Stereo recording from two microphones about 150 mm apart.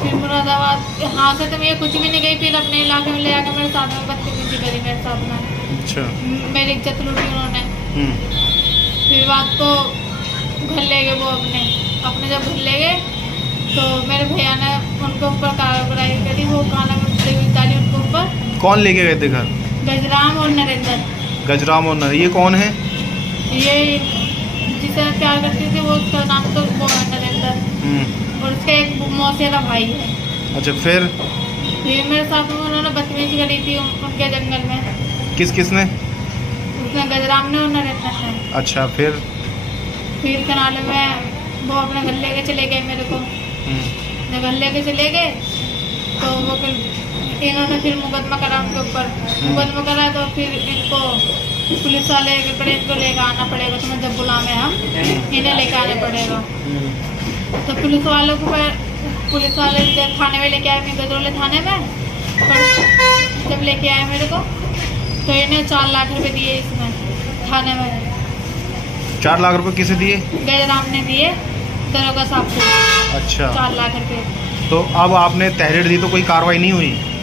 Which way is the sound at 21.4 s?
Centre (ahead or behind).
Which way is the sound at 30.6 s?
Centre (ahead or behind).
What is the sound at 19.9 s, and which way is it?
A woman's voice, 50° right (ahead or behind).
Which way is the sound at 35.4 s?
5° right (ahead or behind).